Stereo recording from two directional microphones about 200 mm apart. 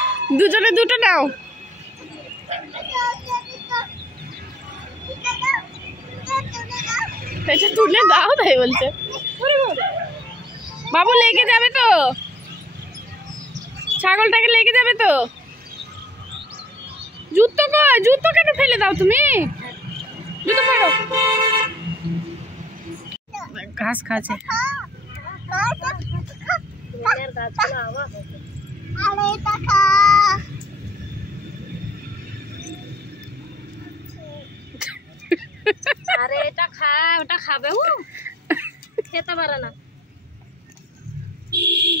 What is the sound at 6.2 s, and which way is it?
Music, 5° right (ahead or behind).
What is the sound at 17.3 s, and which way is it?
A woman's voice, 10° right (ahead or behind).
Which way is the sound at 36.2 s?
50° left (ahead or behind).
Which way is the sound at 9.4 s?
30° right (ahead or behind).